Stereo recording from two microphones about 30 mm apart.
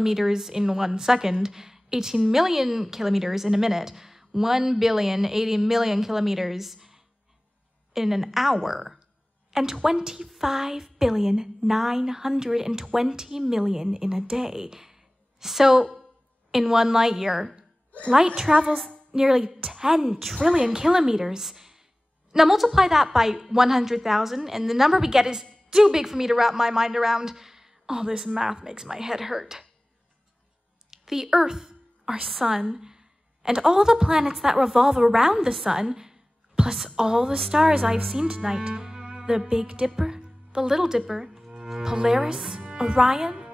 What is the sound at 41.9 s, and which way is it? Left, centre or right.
A woman's voice, right.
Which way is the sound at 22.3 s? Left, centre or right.
Centre.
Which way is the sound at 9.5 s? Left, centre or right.
Centre.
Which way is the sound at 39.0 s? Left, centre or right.
Right.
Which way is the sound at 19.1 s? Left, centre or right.
Right.